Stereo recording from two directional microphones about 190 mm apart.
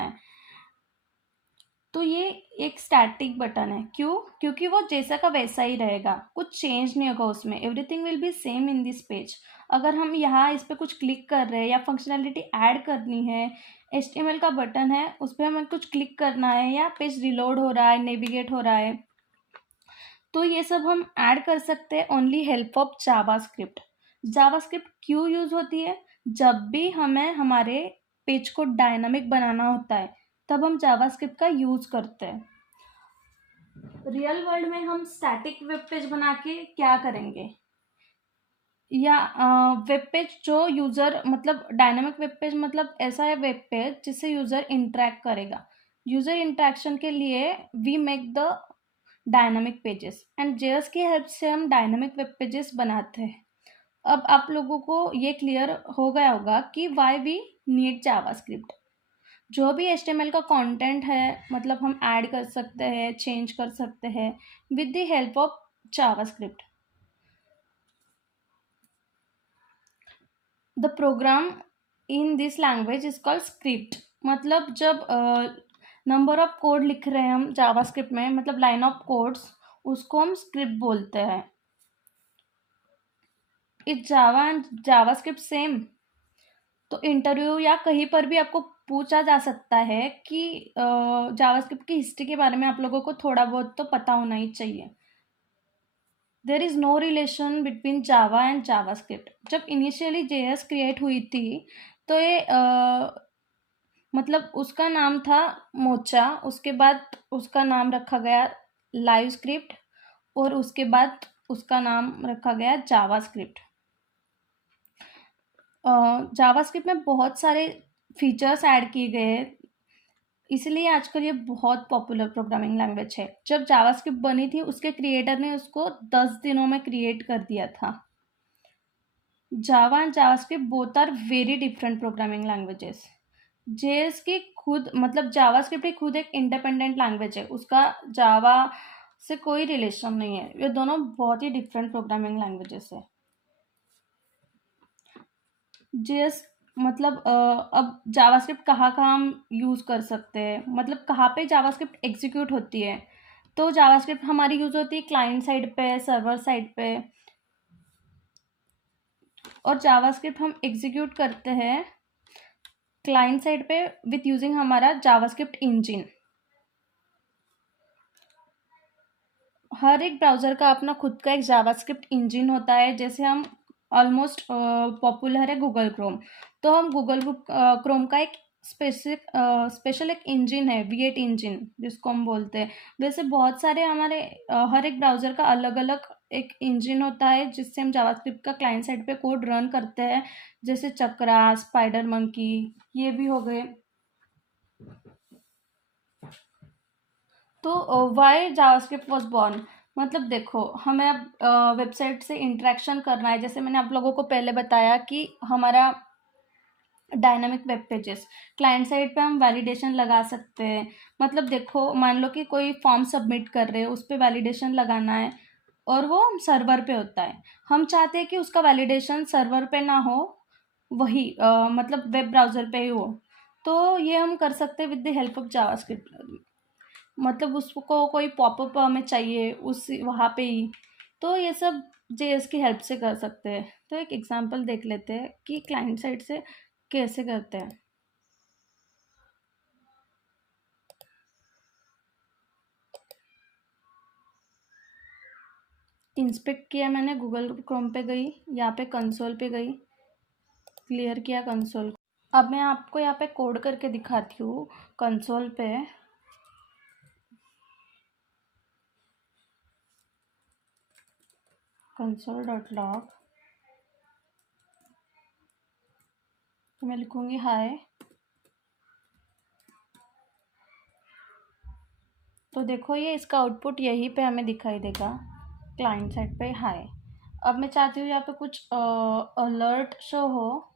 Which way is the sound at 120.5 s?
50° right (ahead or behind).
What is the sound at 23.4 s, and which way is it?
Speech, 50° right (ahead or behind).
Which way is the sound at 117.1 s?
50° right (ahead or behind).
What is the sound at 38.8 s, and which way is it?
Speech, 50° right (ahead or behind).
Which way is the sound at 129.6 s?
50° right (ahead or behind).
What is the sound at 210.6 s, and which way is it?
A woman's voice, 50° right (ahead or behind).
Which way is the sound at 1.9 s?
50° right (ahead or behind).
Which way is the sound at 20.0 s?
55° right (ahead or behind).